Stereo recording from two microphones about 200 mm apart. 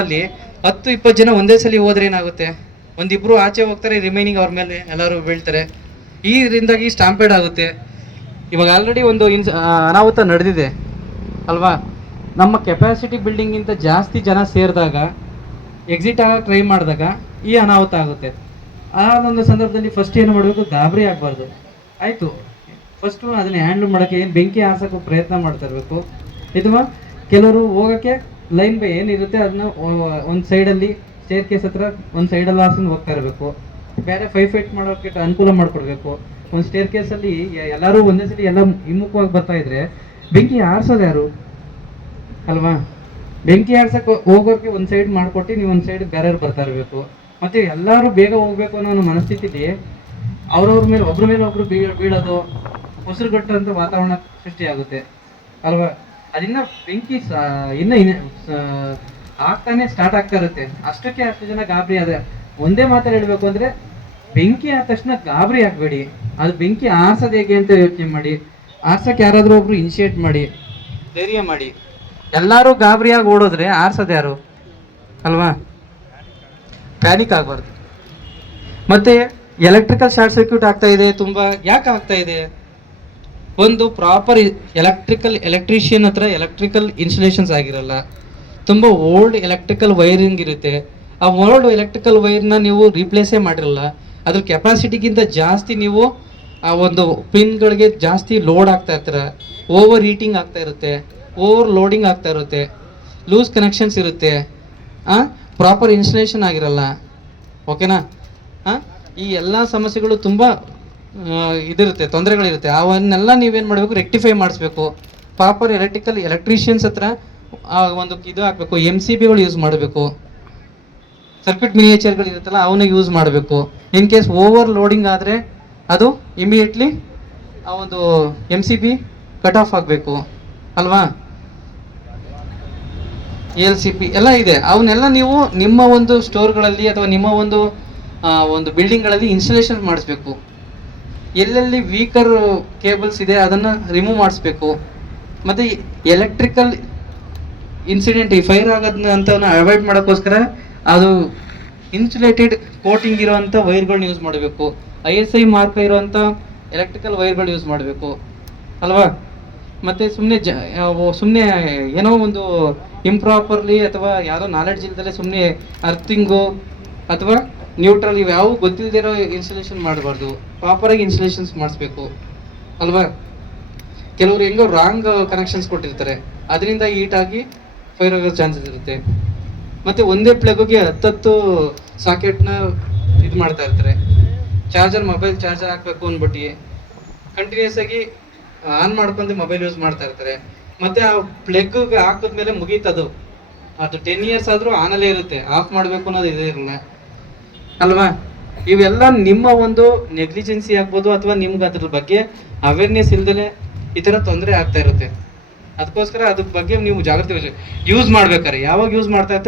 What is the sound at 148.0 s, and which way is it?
A man's voice, 25° right (ahead or behind).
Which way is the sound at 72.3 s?
25° left (ahead or behind).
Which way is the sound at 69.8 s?
45° left (ahead or behind).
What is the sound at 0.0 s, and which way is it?
A man's voice, 40° right (ahead or behind).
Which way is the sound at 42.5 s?
45° left (ahead or behind).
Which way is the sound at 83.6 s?
30° right (ahead or behind).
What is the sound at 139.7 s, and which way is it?
A man's voice, 20° right (ahead or behind).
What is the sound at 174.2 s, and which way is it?
Speech, 20° right (ahead or behind).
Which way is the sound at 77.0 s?
15° right (ahead or behind).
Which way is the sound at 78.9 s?
10° right (ahead or behind).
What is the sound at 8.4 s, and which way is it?
A man's voice, 35° right (ahead or behind).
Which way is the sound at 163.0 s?
25° right (ahead or behind).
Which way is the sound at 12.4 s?
20° left (ahead or behind).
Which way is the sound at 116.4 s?
15° right (ahead or behind).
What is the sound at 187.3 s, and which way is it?
A man's voice, 35° right (ahead or behind).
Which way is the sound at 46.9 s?
45° left (ahead or behind).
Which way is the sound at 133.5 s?
20° right (ahead or behind).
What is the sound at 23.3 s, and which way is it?
Speech, 45° left (ahead or behind).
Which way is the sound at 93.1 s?
25° right (ahead or behind).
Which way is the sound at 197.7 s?
55° right (ahead or behind).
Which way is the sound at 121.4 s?
20° right (ahead or behind).